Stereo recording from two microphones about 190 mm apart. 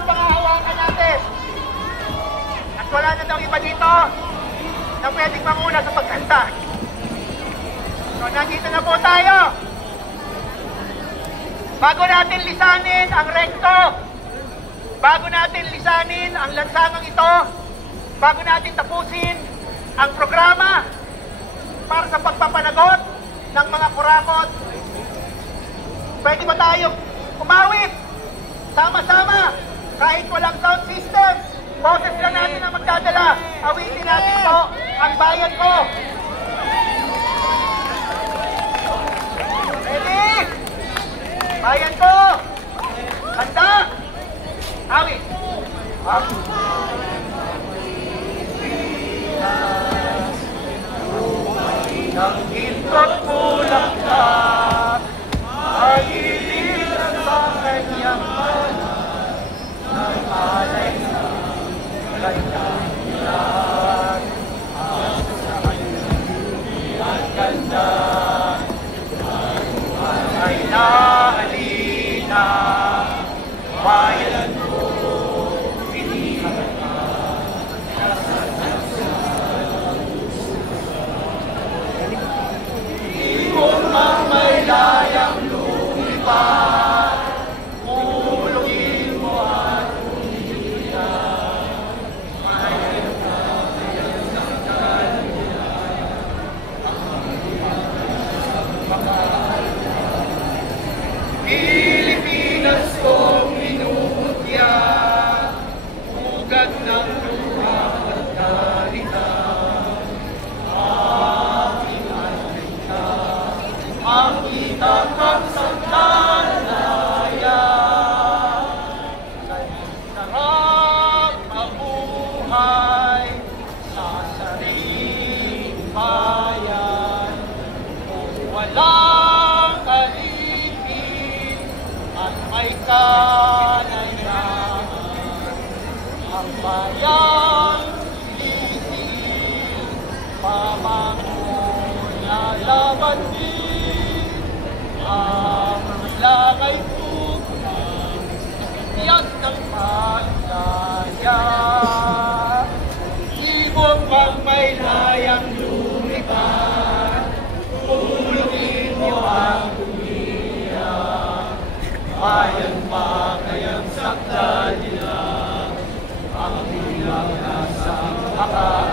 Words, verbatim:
Pangahawakan natin. At wala na daw iba dito na pwedeng manguna sa pagkanta. So, nandito na po tayo. Bago natin lisanin ang rekto, bago natin lisanin ang lansangang ito, bago natin tapusin ang programa para sa pagpapanagot ng mga kurakot, pwede ba tayong umawit? Sama-sama, kahit walang sound system, boses lang natin ang magdadala. Awitin natin po ang bayan ko. Ready? Bayan ko! Handa! Awit! Awit! Ng intro't bulaklak, mahililan sa kanyang balat, ng alay sa kanyang ilan, at sa kanyang ang ganda, ay naalina, bayan ko, pinihan ka, kasanan sa kung mamaylayang lumipad, ulungin mo at umiiyak. Mayan ka, mayan sa kanya, ang pagkakala. Pilipinas kong minumutya, ugat ng luha at karita. Ang itakang sandalaya, sarap mabuhay sa sariling bayan, kung walang alipin at may kalayaan. Ang bayan lisil, pamangkin lalaban din. Ang langay tutunan, tiyas ng paglaya. Ibong pang may layang lumipad, ulungin mo ang umiyak. Bayan pa kayang sakta nila, ang bilang nasa maka.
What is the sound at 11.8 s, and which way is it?
Speech, 5° right (ahead or behind).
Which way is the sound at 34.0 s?
25° left (ahead or behind).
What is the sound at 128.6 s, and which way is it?
Male singing, 25° right (ahead or behind).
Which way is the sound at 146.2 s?
25° right (ahead or behind).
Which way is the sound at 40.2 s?
10° left (ahead or behind).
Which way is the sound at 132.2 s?
25° right (ahead or behind).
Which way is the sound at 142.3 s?
25° right (ahead or behind).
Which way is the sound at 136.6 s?
25° right (ahead or behind).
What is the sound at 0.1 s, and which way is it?
Music, 30° right (ahead or behind).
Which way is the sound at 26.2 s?
20° left (ahead or behind).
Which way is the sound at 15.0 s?
5° right (ahead or behind).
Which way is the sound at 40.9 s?
10° left (ahead or behind).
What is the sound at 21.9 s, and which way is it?
A man's voice, 15° left (ahead or behind).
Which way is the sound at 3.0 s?
Centre (ahead or behind).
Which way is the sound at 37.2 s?
20° left (ahead or behind).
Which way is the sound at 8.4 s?
5° left (ahead or behind).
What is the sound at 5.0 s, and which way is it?
Speech, 5° left (ahead or behind).